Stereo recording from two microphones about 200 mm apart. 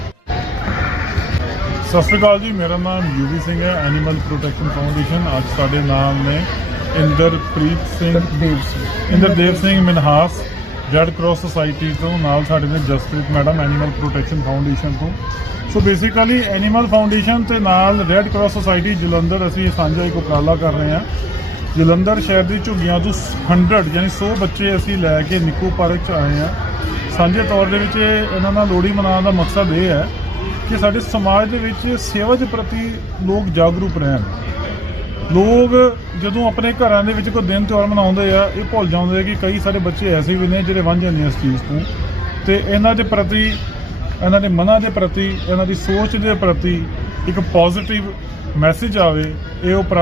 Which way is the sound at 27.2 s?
15° right (ahead or behind).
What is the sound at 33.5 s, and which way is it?
Speech, 15° right (ahead or behind).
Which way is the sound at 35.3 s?
15° right (ahead or behind).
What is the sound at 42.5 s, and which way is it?
Speech, 15° right (ahead or behind).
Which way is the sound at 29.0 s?
15° right (ahead or behind).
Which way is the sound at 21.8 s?
15° right (ahead or behind).